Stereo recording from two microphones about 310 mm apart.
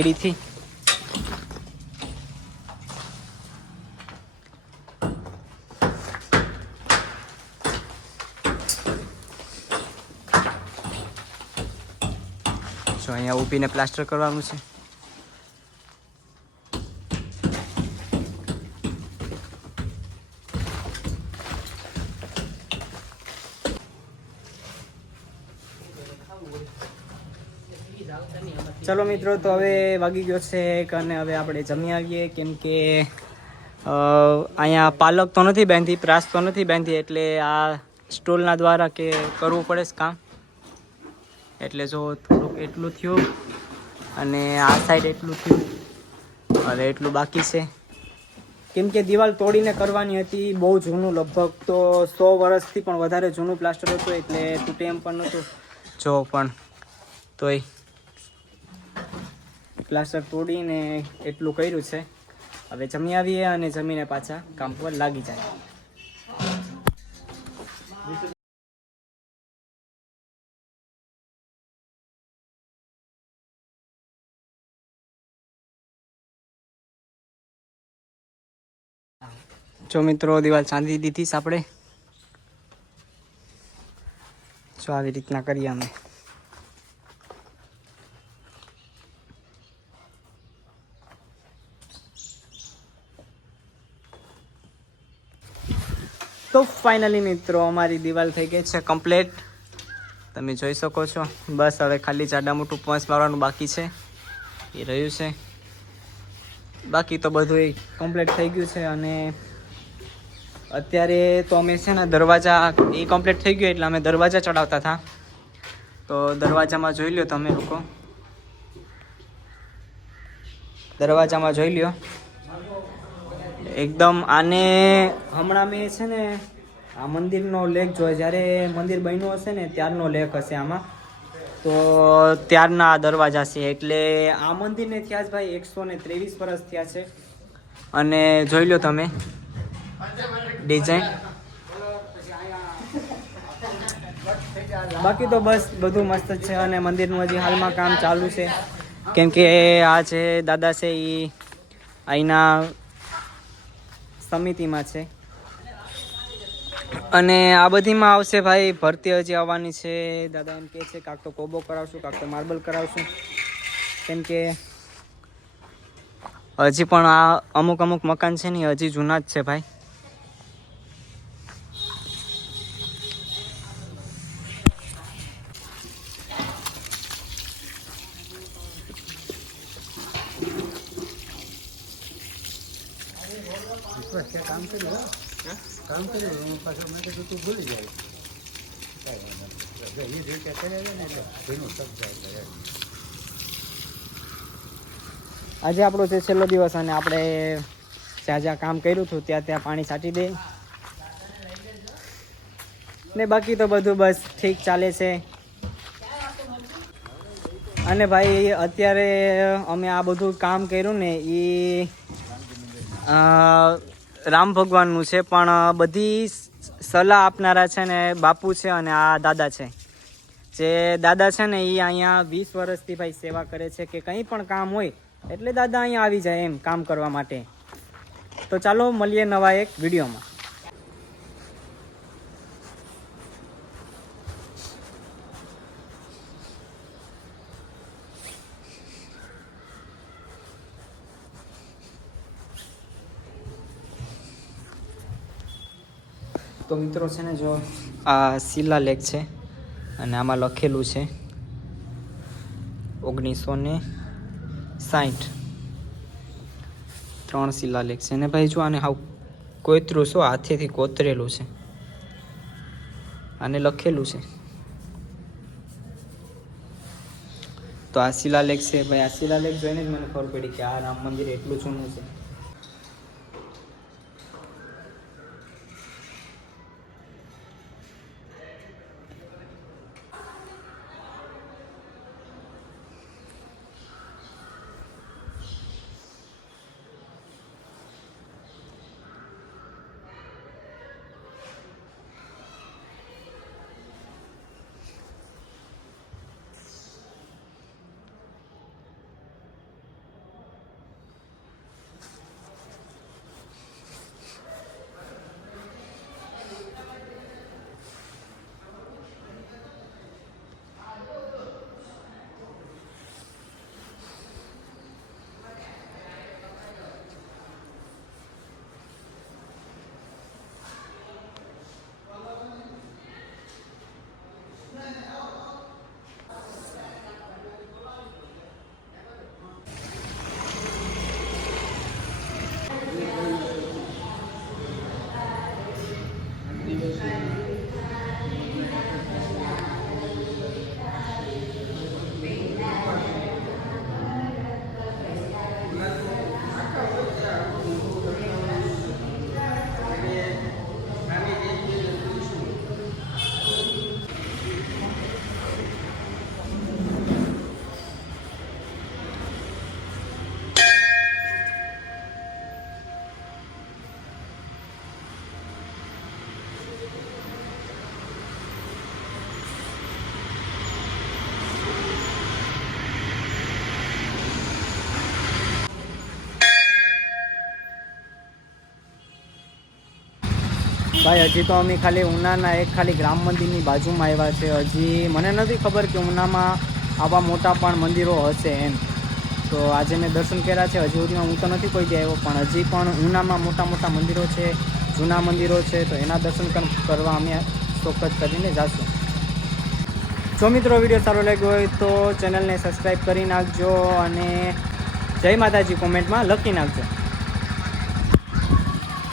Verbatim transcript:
થી જો અહીંયા ઊભીને પ્લાસ્ટર કરવાનું છે. ચલો મિત્રો, તો હવે વાગી ગયો છે અને હવે આપણે જમી આવીએ, કેમ કે અહીંયા પાલક તો નથી બાંધી, પ્રાસ તો નથી બાંધી, એટલે આ સ્ટોલના દ્વારા કે કરવું પડે છે કામ. એટલે જો થોડુંક એટલું થયું અને આ સાઈડ એટલું થયું, હવે એટલું બાકી છે, કેમ કે દિવાલ તોડીને કરવાની હતી. બહુ જૂનું, લગભગ તો સો વર્ષથી પણ વધારે જૂનું પ્લાસ્ટર હતું, એટલે તૂટે એમ પણ નહોતું. જો પણ તોય પ્લાસ્ટર તોડીને એટલું કર્યું છે. હવે જમી આવીએ અને જમીને પાછા કામ પર લાગી જાય. જો મિત્રો, દિવાલ ચાંદી દીધી છે આપણે. જો આવી રીતના કરીએ અમે. તો ફાઇનલી મિત્રો, અમારી દિવાલ થઈ ગઈ છે કમ્પ્લીટ. તમે જોઈ શકો છો. બસ હવે ખાલી જાડા મોટું પોંચ મારવાનું બાકી છે, એ રહ્યું છે. બાકી તો બધું એ કમ્પ્લીટ થઈ ગયું છે. અને અત્યારે તો અમે છે ને દરવાજા એ કમ્પ્લીટ થઈ ગયું, એટલે અમે દરવાજા ચડાવતા હતા. તો દરવાજામાં જોઈ લો તમે લોકો, દરવાજામાં જોઈ લ્યો એકદમ. આને હમણાં મેં છે ને આ મંદિરનો લેખ જોયો, જ્યારે મંદિર બન્યું હશે ને ત્યારનો લેખ હશે આમાં. તો ત્યારના દરવાજા છે, એટલે આ મંદિરને થયા જ ભાઈ એકસો ને ત્રેવીસ વર્ષ થયા છે. અને જોઈ લો તમે ડિઝાઇન. બાકી તો બસ બધું મસ્ત જ છે. અને મંદિરનું હજી હાલમાં કામ ચાલુ છે, કેમ કે આ જે દાદા છે એ અહીંના સમિતિમાં છે. અને આ બધીમાં આવશે ભાઈ ભરતી હજી આવવાની છે. દાદા એમ કહે છે કાંક તો કોબો કરાવશું, કાંક તો માર્બલ કરાવશું, કેમ કે હજી પણ આ અમુક અમુક મકાન છે ને હજી જૂના જ છે ભાઈ. કામ કર્યું કામ કર્યું પાછું મેં કીધું તું ભૂલી જાય એ રીતે કરે ને એટલે ઘણું તક જાય. આજે આપણો છે છેલ્લો દિવસ, અને આપણે જ્યાં જ્યાં કામ કર્યું હતું ત્યાં ત્યાં પાણી છાંટી દે ને. બાકી તો બધું બસ ઠીક ચાલે છે. અને ભાઈ અત્યારે અમે આ બધું કામ કર્યું ને એ રામ ભગવાનનું છે, પણ બધી સલાહ આપનારા છે ને બાપુ છે અને આ દાદા છે. જે દાદા છે ને એ અહીંયા વીસ વર્ષથી ભાઈ સેવા કરે છે કે કંઈ પણ કામ હોય એટલે દાદા અહીંયા આવી જાય એમ કામ કરવા માટે. તો ચાલો મળીએ નવા એક વિડીયોમાં. તો મિત્રો છે ને જો આ શિલાલેખ છે અને આમાં લખેલું છે ઓગણીસો ને સાઠ ત્રણ શિલાલેખ છે ને ભાઈ જો આને હાવ કોતરું શું હાથેથી કોતરેલું છે આને લખેલું છે. તો આ શિલાલેખ છે ભાઈ. આ શિલાલેખ જોઈને જ મને ખબર પડી કે આ રામ મંદિર એટલું જૂનું છે. ભાઈ હજી તો અમે ખાલી ઉનાના એક ખાલી ગ્રામ મંદિરની બાજુમાં આવ્યા છે. હજી મને નથી ખબર કે ઉનામાં આવા મોટા પણ મંદિરો હશે એમ. તો આજે મેં દર્શન કર્યા છે. હજી સુધીમાં હું તો નથી કોઈ દી આવ્યો, પણ હજી પણ ઉનામાં મોટા મોટા મંદિરો છે, જૂના મંદિરો છે, તો એના દર્શન કરવા અમે ચોક્કસ કરીને જઈશું. જો મિત્રો વિડીયો સારો લાગ્યો હોય તો ચેનલને સબસ્ક્રાઈબ કરી નાખજો અને જય માતાજી કોમેન્ટમાં લખી નાખજો.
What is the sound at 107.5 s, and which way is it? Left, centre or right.
Speech, left.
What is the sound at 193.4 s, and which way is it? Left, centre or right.
Water, centre.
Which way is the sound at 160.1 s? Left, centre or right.
Left.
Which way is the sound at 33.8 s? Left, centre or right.
Centre.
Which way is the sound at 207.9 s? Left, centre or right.
Centre.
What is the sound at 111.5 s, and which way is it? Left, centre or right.
Speech, left.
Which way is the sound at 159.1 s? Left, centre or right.
Centre.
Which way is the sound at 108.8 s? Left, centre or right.
Centre.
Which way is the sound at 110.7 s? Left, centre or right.
Centre.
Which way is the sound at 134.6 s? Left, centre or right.
Centre.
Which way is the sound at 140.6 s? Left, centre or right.
Centre.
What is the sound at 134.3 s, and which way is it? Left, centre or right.
Speech, left.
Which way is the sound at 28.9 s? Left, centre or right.
Centre.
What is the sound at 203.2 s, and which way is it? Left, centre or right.
Speech, centre.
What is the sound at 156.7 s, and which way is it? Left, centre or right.
Speech, centre.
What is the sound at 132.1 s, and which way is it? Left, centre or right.
Speech, centre.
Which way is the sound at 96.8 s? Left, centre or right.
Centre.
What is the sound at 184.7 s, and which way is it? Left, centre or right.
Speech, right.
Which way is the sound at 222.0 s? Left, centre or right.
Left.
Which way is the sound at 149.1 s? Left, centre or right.
Centre.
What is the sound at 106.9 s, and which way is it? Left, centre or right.
Speech, centre.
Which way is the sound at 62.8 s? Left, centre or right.
Centre.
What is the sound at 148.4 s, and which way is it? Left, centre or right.
Speech, centre.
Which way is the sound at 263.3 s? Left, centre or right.
Centre.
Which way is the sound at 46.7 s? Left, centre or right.
Centre.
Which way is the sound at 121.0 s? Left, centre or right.
Centre.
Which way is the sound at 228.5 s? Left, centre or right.
Centre.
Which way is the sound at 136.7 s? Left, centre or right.
Centre.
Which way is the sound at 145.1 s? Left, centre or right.
Centre.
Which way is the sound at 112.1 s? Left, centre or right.
Centre.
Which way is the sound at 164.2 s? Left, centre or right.
Centre.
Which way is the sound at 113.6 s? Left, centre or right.
Centre.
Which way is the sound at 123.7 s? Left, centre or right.
Centre.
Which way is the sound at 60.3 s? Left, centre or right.
Centre.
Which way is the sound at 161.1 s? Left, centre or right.
Centre.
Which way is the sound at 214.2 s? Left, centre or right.
Centre.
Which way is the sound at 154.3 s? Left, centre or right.
Centre.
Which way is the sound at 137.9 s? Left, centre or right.
Centre.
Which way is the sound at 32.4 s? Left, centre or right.
Centre.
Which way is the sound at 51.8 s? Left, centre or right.
Centre.